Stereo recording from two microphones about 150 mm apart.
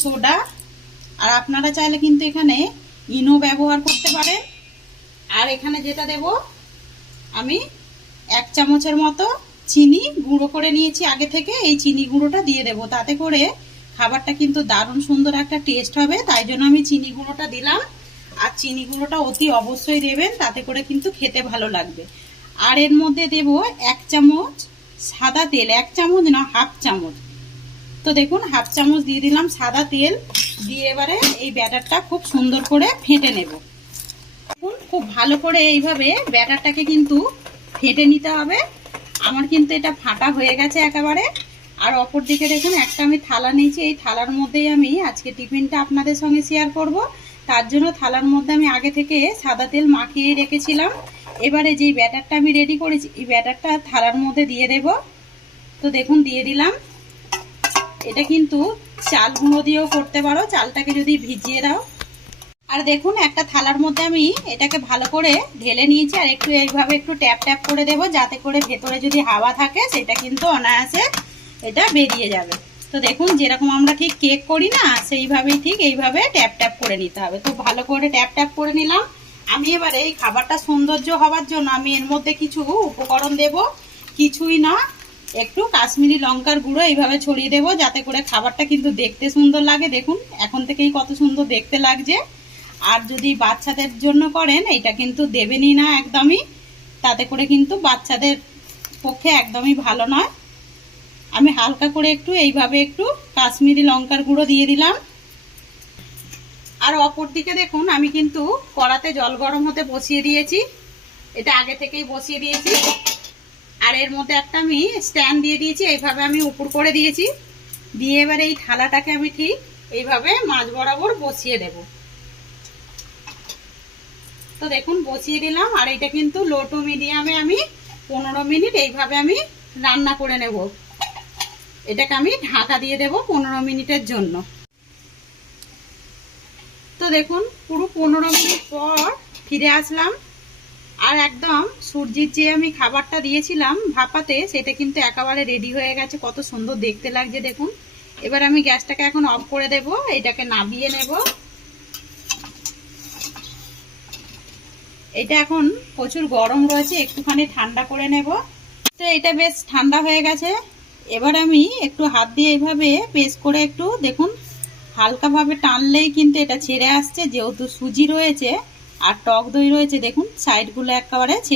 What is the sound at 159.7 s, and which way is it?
A woman's voice, 45° left (ahead or behind).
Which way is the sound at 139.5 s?
70° left (ahead or behind).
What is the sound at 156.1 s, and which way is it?
A woman's voice, 40° left (ahead or behind).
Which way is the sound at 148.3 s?
70° left (ahead or behind).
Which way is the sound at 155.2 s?
60° left (ahead or behind).